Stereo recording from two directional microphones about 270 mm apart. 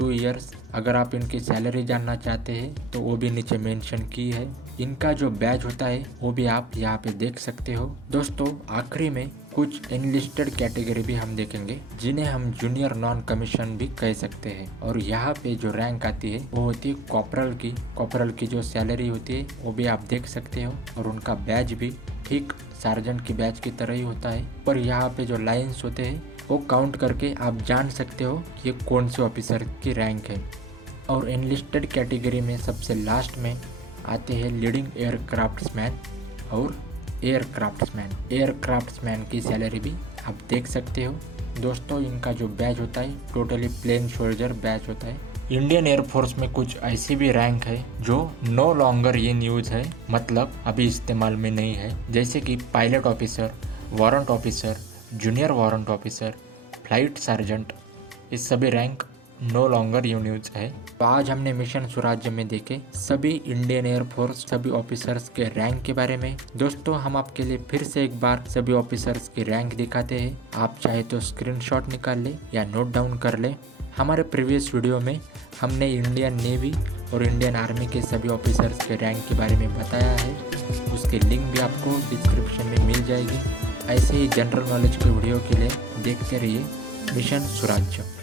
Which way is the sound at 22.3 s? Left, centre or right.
Right.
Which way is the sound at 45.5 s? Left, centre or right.
Right.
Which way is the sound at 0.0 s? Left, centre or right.
Right.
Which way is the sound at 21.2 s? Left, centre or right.
Right.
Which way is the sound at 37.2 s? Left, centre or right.
Right.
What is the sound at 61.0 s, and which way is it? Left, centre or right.
Speech, right.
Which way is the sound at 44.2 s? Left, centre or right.
Right.